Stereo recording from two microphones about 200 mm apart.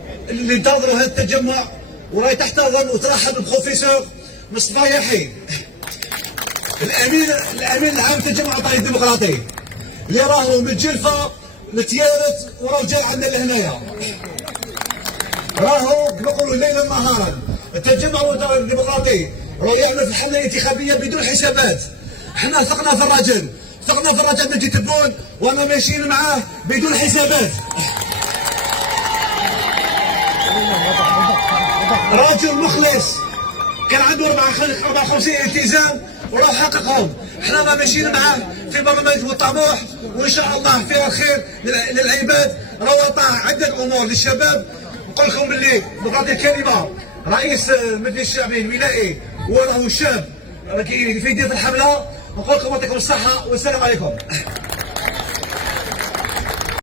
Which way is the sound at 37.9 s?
60° left (ahead or behind).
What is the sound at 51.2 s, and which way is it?
A man's voice, 55° left (ahead or behind).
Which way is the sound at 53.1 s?
55° left (ahead or behind).